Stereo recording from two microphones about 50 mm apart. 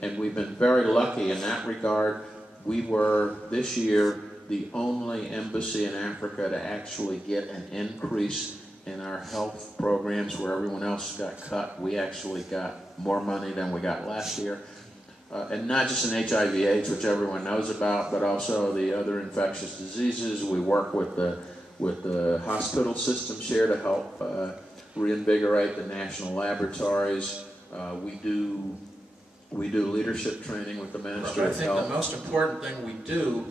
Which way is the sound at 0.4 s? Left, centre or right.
Centre.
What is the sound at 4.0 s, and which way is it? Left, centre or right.
Speech, centre.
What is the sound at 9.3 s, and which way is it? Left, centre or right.
Speech, centre.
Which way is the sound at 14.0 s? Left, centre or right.
Centre.